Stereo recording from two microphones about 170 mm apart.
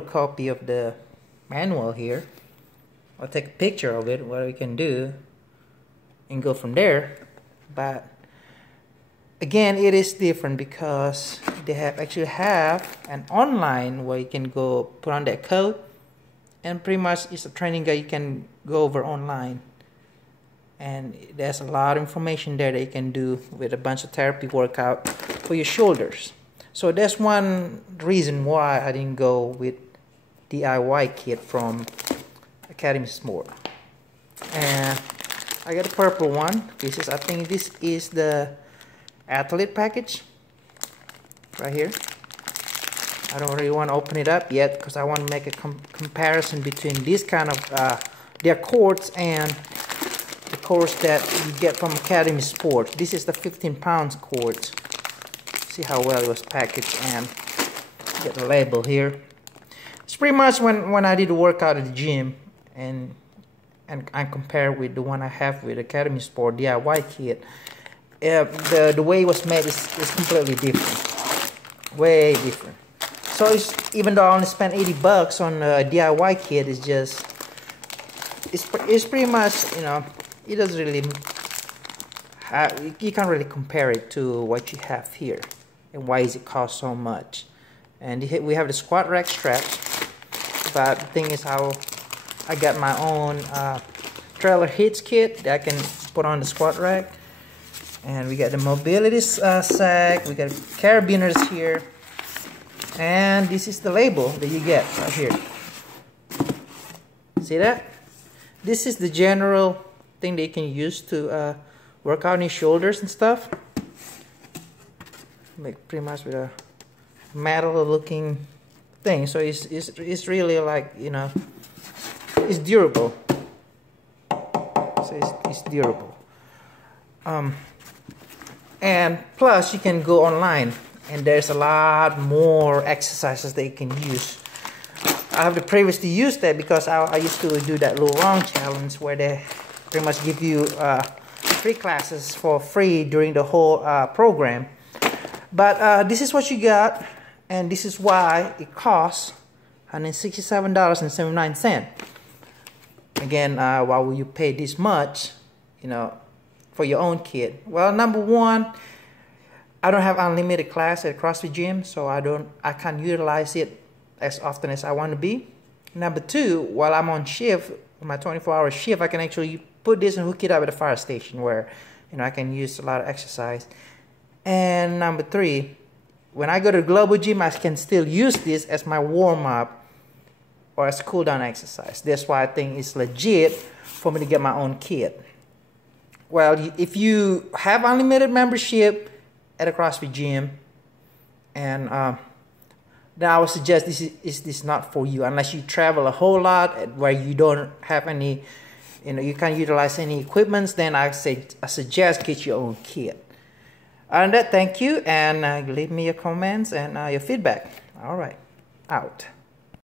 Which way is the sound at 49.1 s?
5° left (ahead or behind).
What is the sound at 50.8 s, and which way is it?
Speech, centre (ahead or behind).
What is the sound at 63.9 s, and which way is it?
Speech, 5° right (ahead or behind).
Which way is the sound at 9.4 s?
Centre (ahead or behind).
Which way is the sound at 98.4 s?
15° left (ahead or behind).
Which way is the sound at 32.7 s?
5° left (ahead or behind).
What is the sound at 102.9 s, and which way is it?
Speech, centre (ahead or behind).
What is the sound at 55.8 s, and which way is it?
Speech, 5° right (ahead or behind).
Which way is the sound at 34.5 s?
10° right (ahead or behind).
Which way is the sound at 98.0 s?
Centre (ahead or behind).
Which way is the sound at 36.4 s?
15° left (ahead or behind).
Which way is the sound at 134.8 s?
10° right (ahead or behind).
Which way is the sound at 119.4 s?
5° right (ahead or behind).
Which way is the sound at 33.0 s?
20° right (ahead or behind).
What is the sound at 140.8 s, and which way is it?
Speech, centre (ahead or behind).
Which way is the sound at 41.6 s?
Centre (ahead or behind).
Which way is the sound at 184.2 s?
15° right (ahead or behind).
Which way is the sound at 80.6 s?
5° left (ahead or behind).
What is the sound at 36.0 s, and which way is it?
Speech, 5° right (ahead or behind).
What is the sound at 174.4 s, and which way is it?
Speech, 15° right (ahead or behind).